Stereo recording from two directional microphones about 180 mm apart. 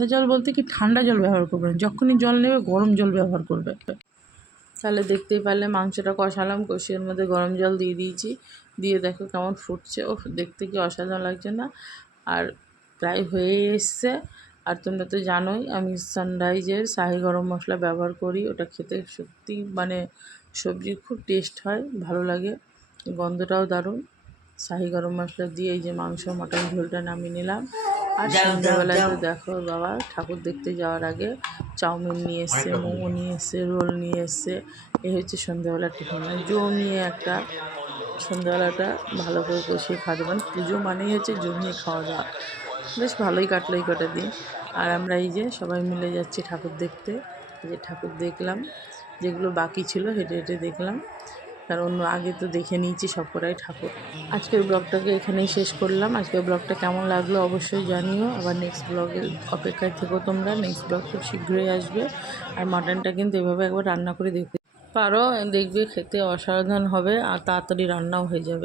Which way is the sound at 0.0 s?
15° right (ahead or behind).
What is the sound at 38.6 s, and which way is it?
Speech, 20° right (ahead or behind).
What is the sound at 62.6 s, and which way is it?
Speech, 15° right (ahead or behind).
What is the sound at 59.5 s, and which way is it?
Speech, 25° right (ahead or behind).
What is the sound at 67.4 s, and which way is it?
Speech, 35° right (ahead or behind).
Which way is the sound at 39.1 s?
40° right (ahead or behind).